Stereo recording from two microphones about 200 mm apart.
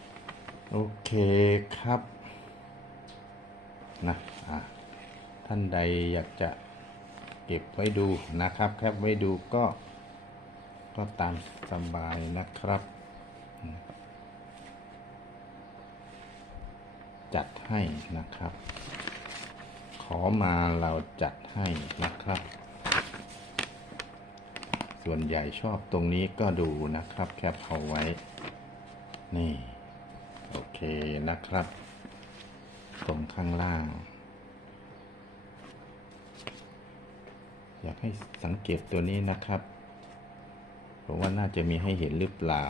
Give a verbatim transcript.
โอเคครับนะอ่ะท่านใดอยากจะเก็บไว้ดูนะครับแคปไว้ดูก็ก็ตามสบายนะครับจัดให้นะครับขอมาเราจัดให้นะครับส่วนใหญ่ชอบตรงนี้ก็ดูนะครับแคปเอาไว้นี่โอเคนะครับตรงข้างล่างอยากให้สังเกตตัวนี้นะครับเพราะว่าน่าจะมีให้เห็นหรือเปล่า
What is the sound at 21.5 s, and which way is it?
Speech, 25° left (ahead or behind).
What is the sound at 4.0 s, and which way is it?
Speech, 30° left (ahead or behind).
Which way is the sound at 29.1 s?
30° left (ahead or behind).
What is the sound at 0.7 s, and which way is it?
Speech, 30° left (ahead or behind).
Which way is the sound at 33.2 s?
25° left (ahead or behind).